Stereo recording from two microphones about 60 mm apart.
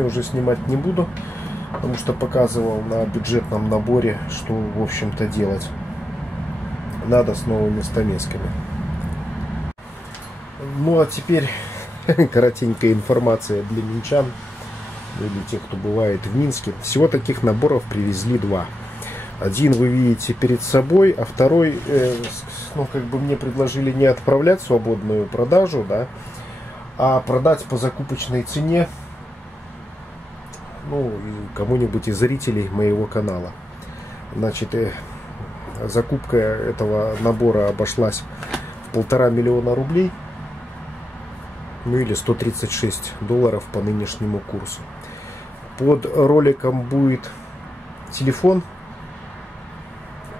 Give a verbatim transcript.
Уже снимать не буду, потому что показывал на бюджетном наборе, что в общем-то делать надо с новыми стамесками. Ну а теперь коротенькая информация для минчан или тех, кто бывает в Минске. Всего таких наборов привезли два. Один вы видите перед собой, а второй, э, ну как бы мне предложили не отправлять в свободную продажу, да, а продать по закупочной цене, ну, кому-нибудь из зрителей моего канала. Значит, э, закупка этого набора обошлась в полтора миллиона рублей, ну или сто тридцать шесть долларов по нынешнему курсу. Под роликом будет телефон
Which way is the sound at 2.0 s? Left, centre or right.
Left.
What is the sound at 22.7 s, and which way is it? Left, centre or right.
Speech, left.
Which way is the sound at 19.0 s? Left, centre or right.
Left.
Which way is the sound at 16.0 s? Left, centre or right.
Left.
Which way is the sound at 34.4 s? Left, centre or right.
Left.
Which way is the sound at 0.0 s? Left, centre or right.
Left.